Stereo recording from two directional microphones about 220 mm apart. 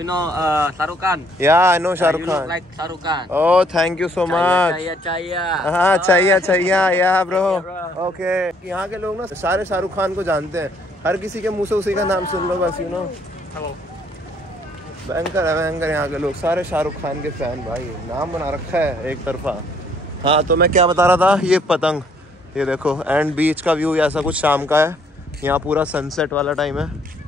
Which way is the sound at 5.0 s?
20° left (ahead or behind).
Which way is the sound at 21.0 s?
10° right (ahead or behind).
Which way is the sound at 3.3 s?
5° right (ahead or behind).